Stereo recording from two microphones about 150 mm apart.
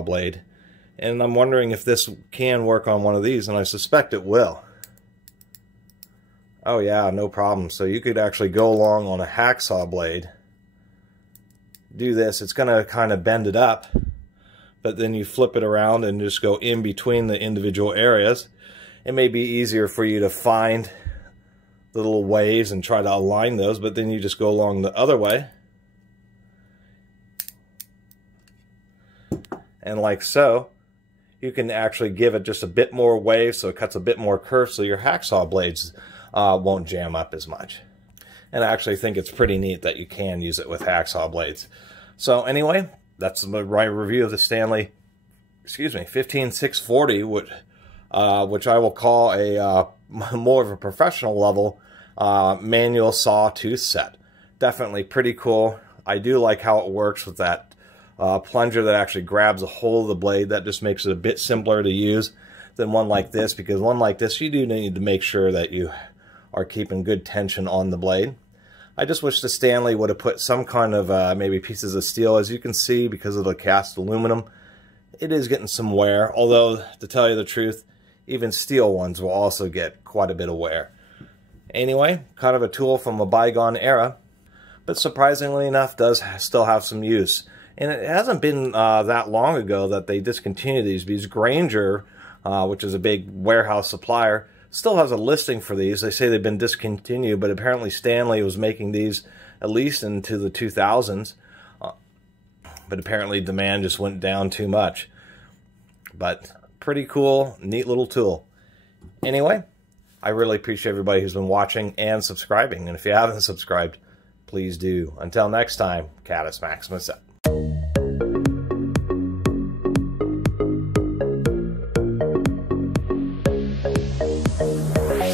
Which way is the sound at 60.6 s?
40° right (ahead or behind).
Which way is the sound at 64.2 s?
40° right (ahead or behind).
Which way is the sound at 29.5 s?
20° right (ahead or behind).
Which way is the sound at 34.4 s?
30° right (ahead or behind).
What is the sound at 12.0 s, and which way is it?
Speech, 25° right (ahead or behind).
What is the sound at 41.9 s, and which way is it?
Speech, 30° right (ahead or behind).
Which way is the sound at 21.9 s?
20° right (ahead or behind).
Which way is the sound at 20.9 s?
15° right (ahead or behind).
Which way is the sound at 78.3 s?
20° right (ahead or behind).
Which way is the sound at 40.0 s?
25° right (ahead or behind).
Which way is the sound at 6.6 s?
20° right (ahead or behind).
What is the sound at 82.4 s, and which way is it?
Speech, 25° right (ahead or behind).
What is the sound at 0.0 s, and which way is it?
Speech, 55° right (ahead or behind).